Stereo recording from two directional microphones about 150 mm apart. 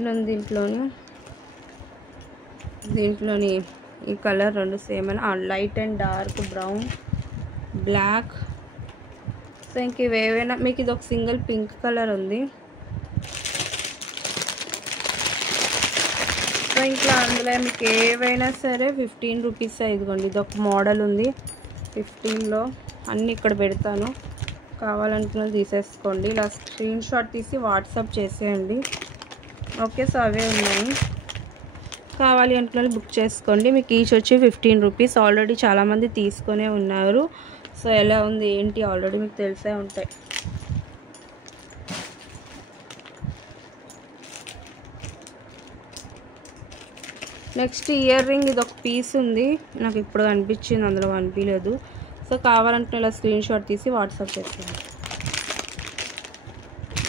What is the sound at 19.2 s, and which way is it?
Speech, 35° right (ahead or behind).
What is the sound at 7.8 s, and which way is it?
Speech, 35° right (ahead or behind).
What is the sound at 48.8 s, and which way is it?
Speech, 50° right (ahead or behind).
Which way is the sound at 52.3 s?
35° right (ahead or behind).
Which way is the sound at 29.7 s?
15° right (ahead or behind).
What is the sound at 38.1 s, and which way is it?
A woman's voice, 35° right (ahead or behind).